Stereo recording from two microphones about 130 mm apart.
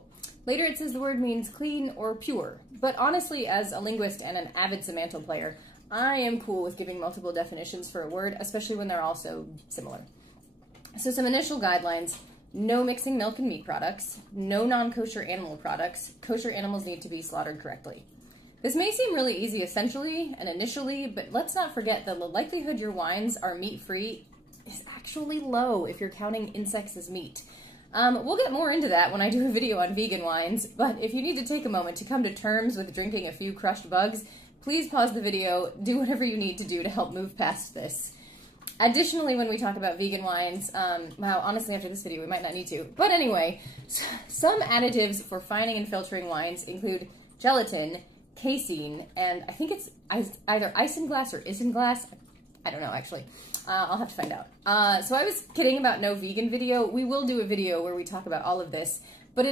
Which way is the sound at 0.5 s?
30° left (ahead or behind).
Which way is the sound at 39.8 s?
25° left (ahead or behind).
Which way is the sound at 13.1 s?
30° left (ahead or behind).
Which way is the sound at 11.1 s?
25° left (ahead or behind).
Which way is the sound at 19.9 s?
25° left (ahead or behind).